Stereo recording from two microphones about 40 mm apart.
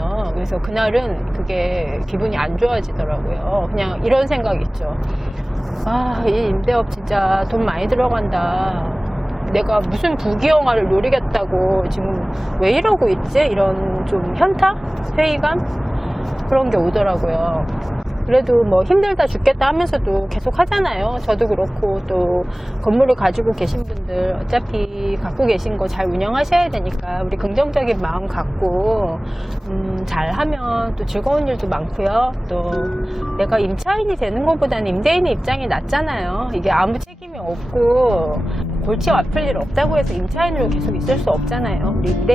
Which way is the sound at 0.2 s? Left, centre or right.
Centre.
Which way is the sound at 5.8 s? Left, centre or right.
Centre.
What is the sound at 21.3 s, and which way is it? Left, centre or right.
A woman's voice, centre.